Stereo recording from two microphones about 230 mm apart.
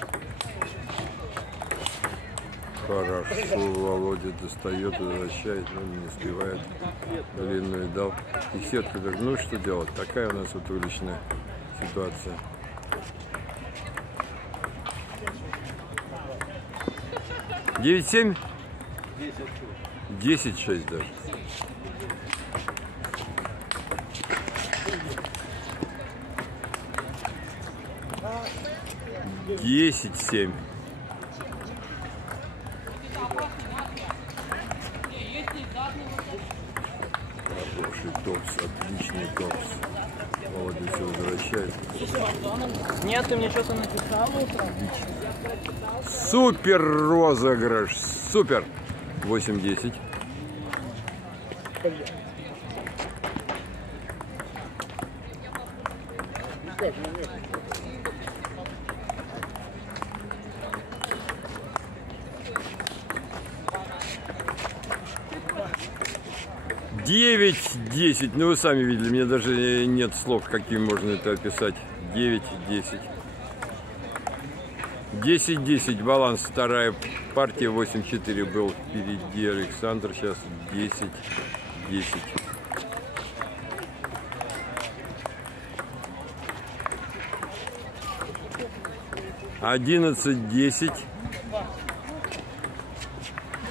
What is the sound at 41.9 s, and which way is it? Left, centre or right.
Boat, right.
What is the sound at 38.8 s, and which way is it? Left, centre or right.
Run, centre.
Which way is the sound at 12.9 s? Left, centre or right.
Right.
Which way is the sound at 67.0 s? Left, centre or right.
Centre.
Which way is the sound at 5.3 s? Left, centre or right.
Centre.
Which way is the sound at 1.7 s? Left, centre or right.
Right.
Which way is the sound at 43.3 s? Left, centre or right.
Left.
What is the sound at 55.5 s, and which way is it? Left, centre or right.
Run, centre.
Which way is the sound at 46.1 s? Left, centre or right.
Centre.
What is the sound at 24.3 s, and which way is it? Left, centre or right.
Dog, right.